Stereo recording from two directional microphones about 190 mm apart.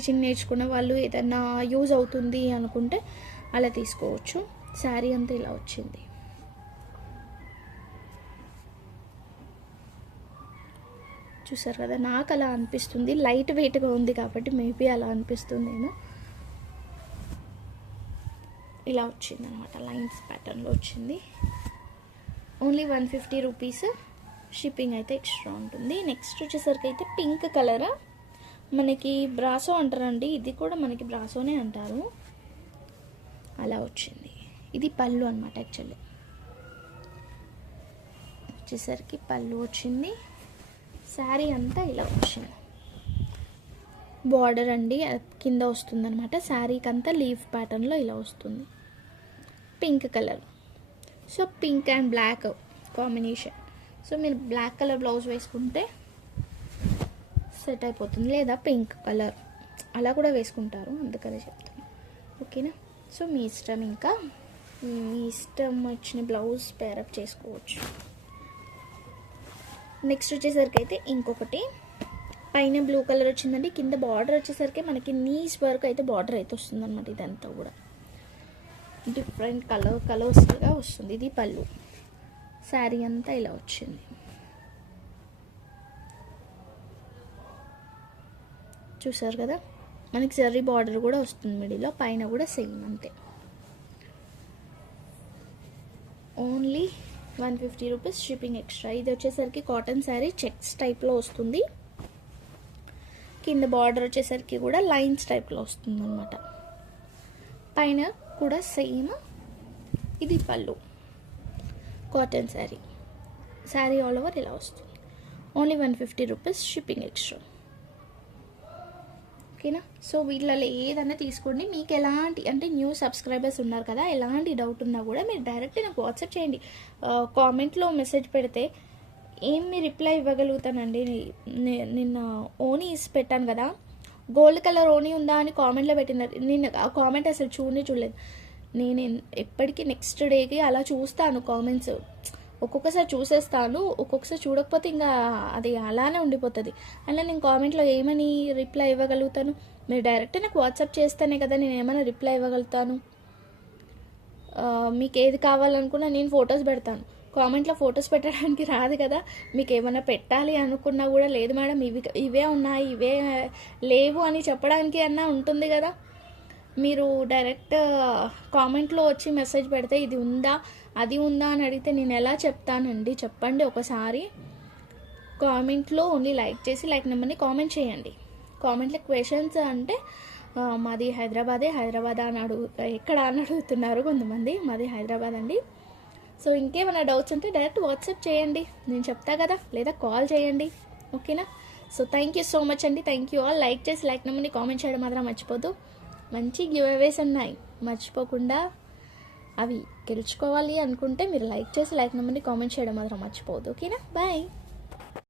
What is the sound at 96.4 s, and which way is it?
A woman's voice, 45° right (ahead or behind).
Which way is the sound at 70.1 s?
40° right (ahead or behind).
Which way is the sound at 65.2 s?
45° right (ahead or behind).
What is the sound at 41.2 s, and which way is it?
Speech, 45° right (ahead or behind).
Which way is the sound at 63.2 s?
50° right (ahead or behind).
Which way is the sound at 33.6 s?
45° right (ahead or behind).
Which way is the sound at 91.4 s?
35° right (ahead or behind).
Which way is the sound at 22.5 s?
50° right (ahead or behind).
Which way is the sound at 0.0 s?
40° right (ahead or behind).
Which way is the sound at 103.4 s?
35° right (ahead or behind).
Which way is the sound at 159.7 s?
30° right (ahead or behind).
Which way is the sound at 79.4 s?
45° right (ahead or behind).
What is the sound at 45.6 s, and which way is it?
A woman's voice, 30° right (ahead or behind).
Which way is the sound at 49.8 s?
30° right (ahead or behind).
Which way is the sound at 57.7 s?
45° right (ahead or behind).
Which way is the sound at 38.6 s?
50° right (ahead or behind).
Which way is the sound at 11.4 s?
40° right (ahead or behind).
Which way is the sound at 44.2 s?
30° right (ahead or behind).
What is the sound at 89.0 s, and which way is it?
A woman's voice, 35° right (ahead or behind).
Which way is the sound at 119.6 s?
50° right (ahead or behind).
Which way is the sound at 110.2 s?
45° right (ahead or behind).